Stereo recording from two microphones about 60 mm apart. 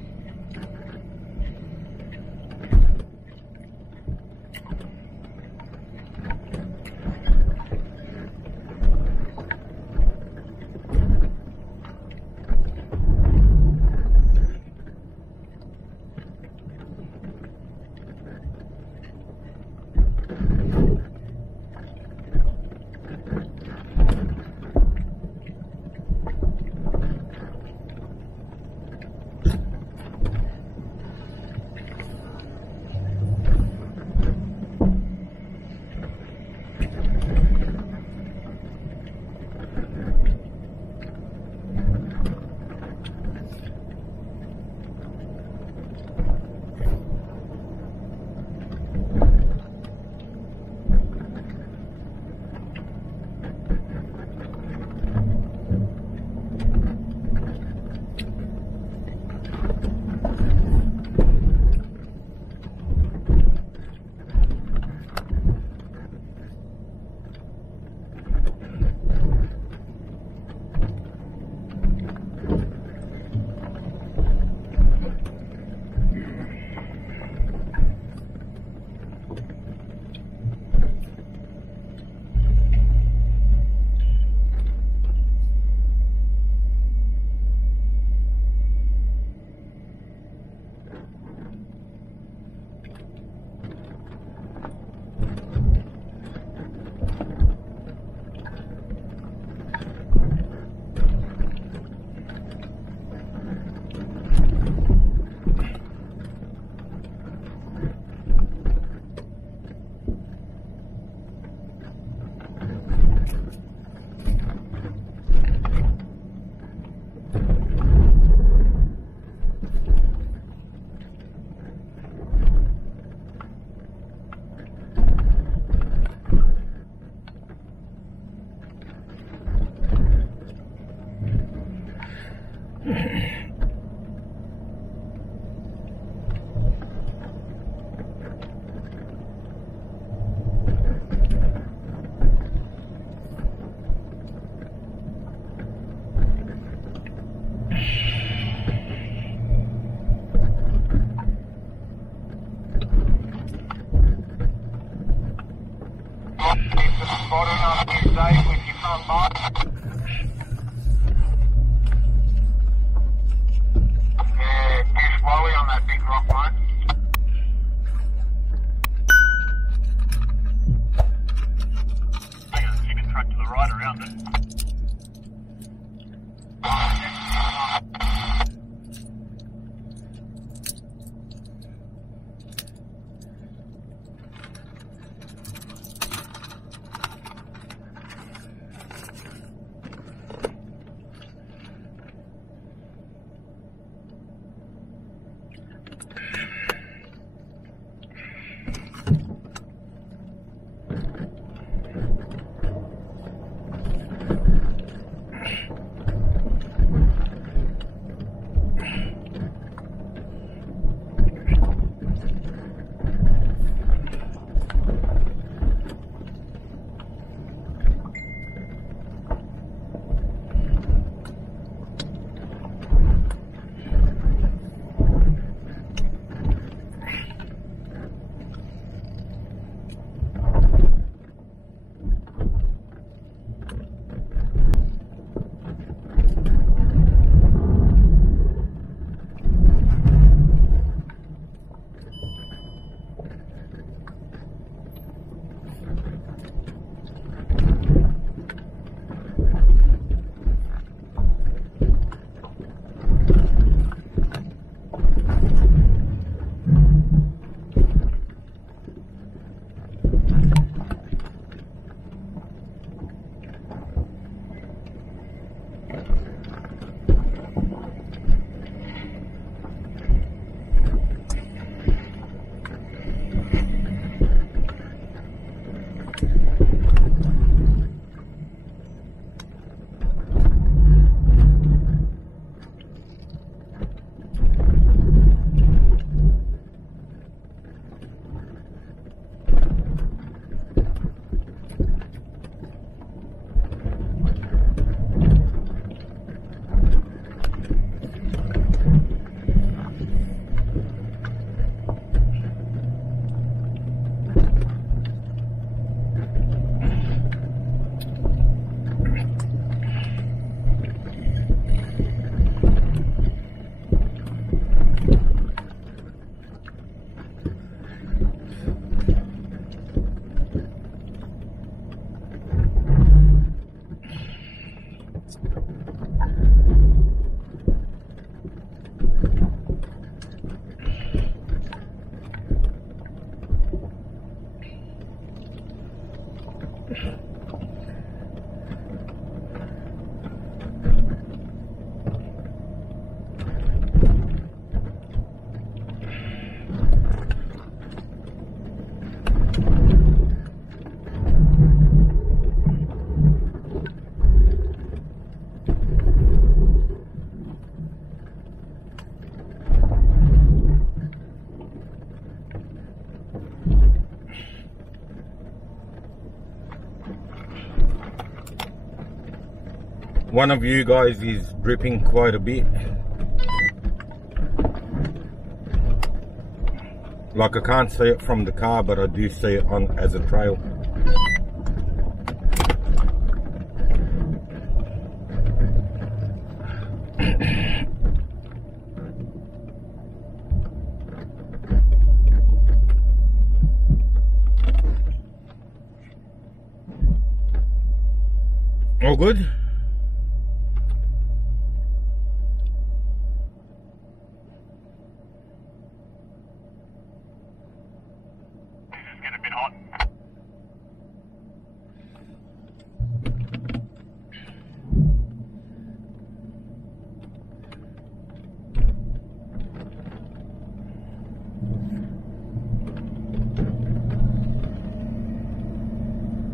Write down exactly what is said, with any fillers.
One of you guys is dripping quite a bit, like I can't see it from the car, but I do see it on as a trail. All good?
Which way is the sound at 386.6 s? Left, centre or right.
Left.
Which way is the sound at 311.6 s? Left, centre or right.
Left.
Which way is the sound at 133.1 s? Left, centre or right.
Left.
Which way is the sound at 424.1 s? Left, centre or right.
Left.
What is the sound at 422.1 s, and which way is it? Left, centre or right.
Vehicle, left.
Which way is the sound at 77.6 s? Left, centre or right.
Left.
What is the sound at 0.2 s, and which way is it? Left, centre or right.
Vehicle, left.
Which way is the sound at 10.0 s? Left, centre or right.
Left.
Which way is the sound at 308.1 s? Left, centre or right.
Left.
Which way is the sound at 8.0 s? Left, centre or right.
Left.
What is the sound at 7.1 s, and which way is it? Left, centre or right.
Boat, left.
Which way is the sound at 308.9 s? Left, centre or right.
Left.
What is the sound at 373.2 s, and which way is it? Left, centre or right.
Vehicle, centre.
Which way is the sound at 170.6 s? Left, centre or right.
Centre.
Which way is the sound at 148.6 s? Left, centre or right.
Left.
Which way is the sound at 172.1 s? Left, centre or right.
Centre.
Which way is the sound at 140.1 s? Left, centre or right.
Left.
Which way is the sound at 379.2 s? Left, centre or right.
Left.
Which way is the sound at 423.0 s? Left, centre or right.
Left.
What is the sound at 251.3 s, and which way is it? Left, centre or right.
Clip-clop, left.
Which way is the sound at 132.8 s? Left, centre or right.
Left.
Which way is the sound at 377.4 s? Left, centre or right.
Left.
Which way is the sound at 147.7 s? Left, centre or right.
Centre.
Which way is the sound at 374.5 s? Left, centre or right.
Left.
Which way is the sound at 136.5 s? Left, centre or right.
Left.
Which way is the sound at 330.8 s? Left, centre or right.
Left.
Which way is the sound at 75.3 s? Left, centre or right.
Left.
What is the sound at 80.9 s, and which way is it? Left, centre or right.
Vehicle, left.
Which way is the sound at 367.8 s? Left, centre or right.
Centre.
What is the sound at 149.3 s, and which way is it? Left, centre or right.
Rumble, left.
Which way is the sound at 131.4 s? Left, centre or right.
Left.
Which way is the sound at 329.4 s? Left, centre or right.
Centre.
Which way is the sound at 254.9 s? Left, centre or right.
Left.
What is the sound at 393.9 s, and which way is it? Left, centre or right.
Heart sounds, centre.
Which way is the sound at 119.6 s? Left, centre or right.
Left.